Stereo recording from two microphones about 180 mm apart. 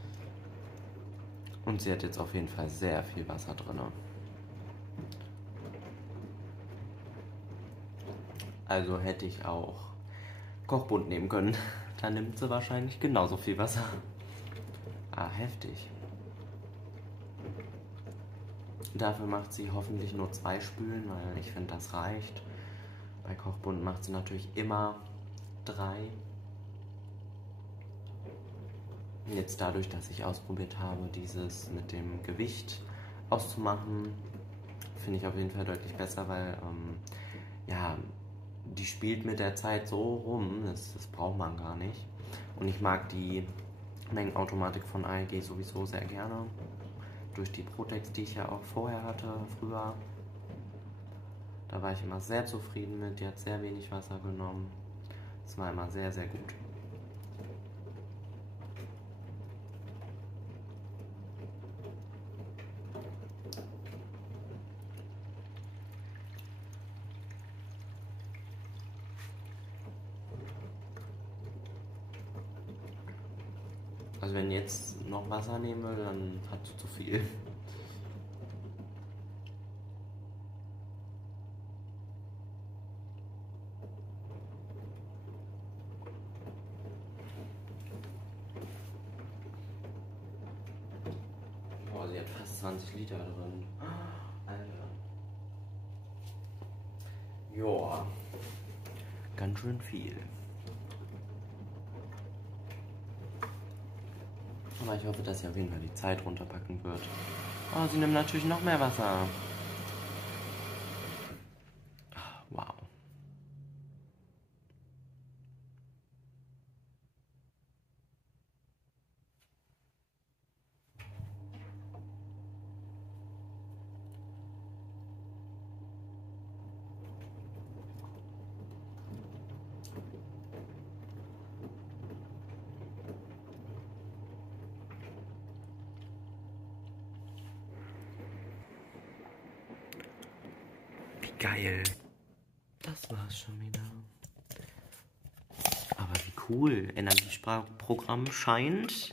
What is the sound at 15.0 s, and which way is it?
Speech, 20° left (ahead or behind).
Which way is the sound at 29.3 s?
20° left (ahead or behind).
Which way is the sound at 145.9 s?
10° left (ahead or behind).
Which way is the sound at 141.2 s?
10° right (ahead or behind).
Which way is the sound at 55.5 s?
20° left (ahead or behind).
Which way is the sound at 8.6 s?
25° left (ahead or behind).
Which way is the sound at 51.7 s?
15° left (ahead or behind).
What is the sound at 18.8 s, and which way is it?
Speech, 20° left (ahead or behind).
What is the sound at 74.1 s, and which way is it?
Speech, 20° left (ahead or behind).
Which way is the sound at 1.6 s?
25° left (ahead or behind).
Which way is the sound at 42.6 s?
15° left (ahead or behind).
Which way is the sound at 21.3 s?
20° left (ahead or behind).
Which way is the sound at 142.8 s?
Centre (ahead or behind).